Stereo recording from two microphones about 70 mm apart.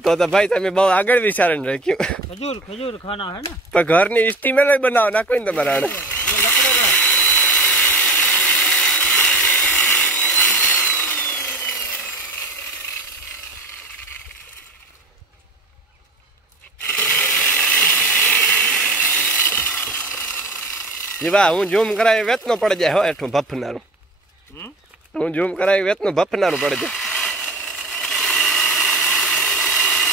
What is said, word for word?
तो तो भाई તમે બહુ આગળ વિચારણ રાખ્યું ખજૂર ખજૂર ખાના હે ને પણ ઘરની સ્ટીમર બનાવ નાખો ને તમારા જીવા હું ઝૂમ કરાવી વેતનો પડી જાય હો એઠું ભફનારું હું ઝૂમ કરાવી વેતનો ભફનારું પડી જાય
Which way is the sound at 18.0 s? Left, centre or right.
Centre.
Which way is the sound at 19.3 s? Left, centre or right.
Left.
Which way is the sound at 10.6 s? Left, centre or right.
Centre.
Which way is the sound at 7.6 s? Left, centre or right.
Centre.